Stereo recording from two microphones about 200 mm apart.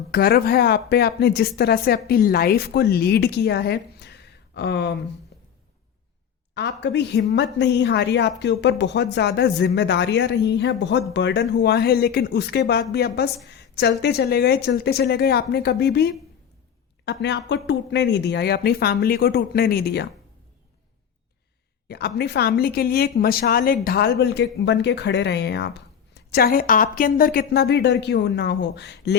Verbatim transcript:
गर्व है आप पे, आपने जिस तरह से अपनी लाइफ को लीड किया है। आप कभी हिम्मत नहीं हारी, आपके ऊपर बहुत ज़्यादा जिम्मेदारियां रही हैं, बहुत बर्डन हुआ है, लेकिन उसके बाद भी आप बस चलते चले गए चलते चले गए। आपने कभी भी अपने आप को टूटने नहीं दिया या अपनी फैमिली को टूटने नहीं दिया, या अपनी फैमिली के लिए एक मशाल, एक ढाल बन के बन के खड़े रहे हैं आप, चाहे आपके अंदर कितना भी डर क्यों ना हो।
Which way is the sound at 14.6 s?
50° left (ahead or behind).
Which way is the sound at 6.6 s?
60° left (ahead or behind).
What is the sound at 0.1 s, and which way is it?
A woman's voice, 50° left (ahead or behind).